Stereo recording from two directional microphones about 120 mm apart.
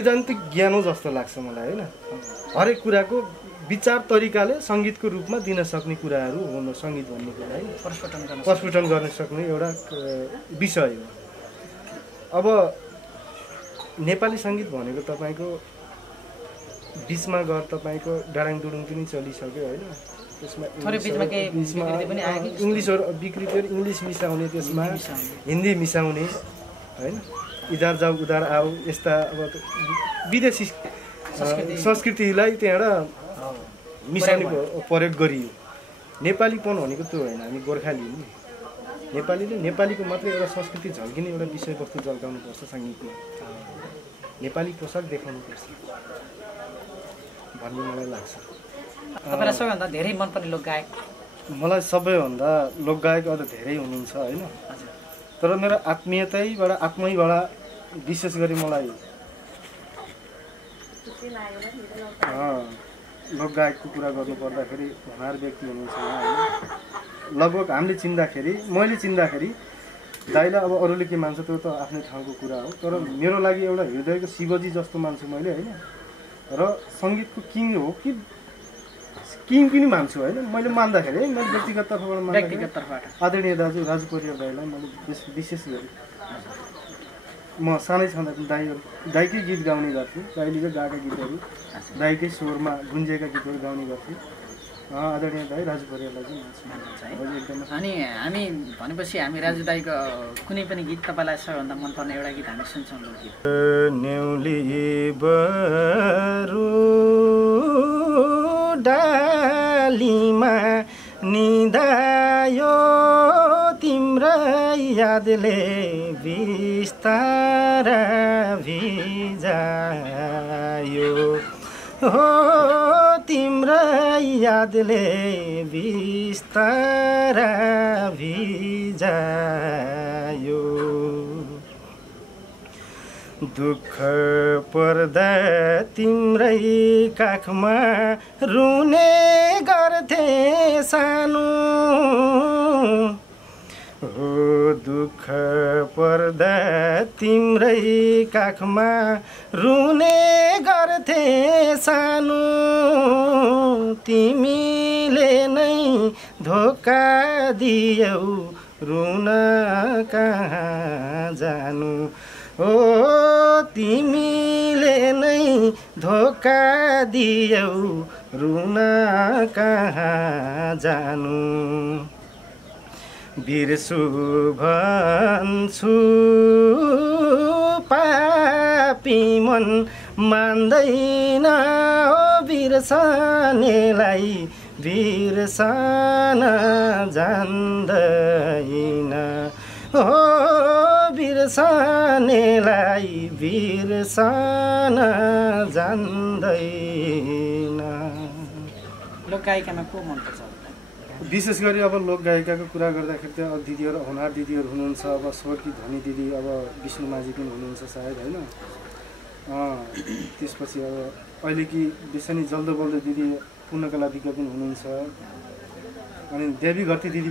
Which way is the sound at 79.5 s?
20° right (ahead or behind).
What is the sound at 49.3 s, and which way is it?
A woman's voice, 10° left (ahead or behind).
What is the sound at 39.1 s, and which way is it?
Speech, 15° right (ahead or behind).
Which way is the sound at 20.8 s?
10° left (ahead or behind).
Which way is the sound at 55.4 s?
15° right (ahead or behind).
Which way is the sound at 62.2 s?
25° right (ahead or behind).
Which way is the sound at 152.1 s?
Centre (ahead or behind).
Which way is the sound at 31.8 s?
10° right (ahead or behind).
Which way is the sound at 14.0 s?
10° right (ahead or behind).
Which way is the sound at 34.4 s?
10° right (ahead or behind).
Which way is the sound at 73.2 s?
30° right (ahead or behind).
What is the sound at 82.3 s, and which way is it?
Speech, 5° right (ahead or behind).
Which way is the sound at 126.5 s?
Centre (ahead or behind).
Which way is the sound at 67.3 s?
25° right (ahead or behind).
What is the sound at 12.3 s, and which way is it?
Speech, 15° right (ahead or behind).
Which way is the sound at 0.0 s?
10° right (ahead or behind).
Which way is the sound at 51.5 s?
10° right (ahead or behind).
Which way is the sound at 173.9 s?
5° right (ahead or behind).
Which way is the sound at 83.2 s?
25° right (ahead or behind).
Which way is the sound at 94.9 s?
25° right (ahead or behind).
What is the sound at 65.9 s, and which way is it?
Music, 25° left (ahead or behind).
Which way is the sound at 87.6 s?
25° right (ahead or behind).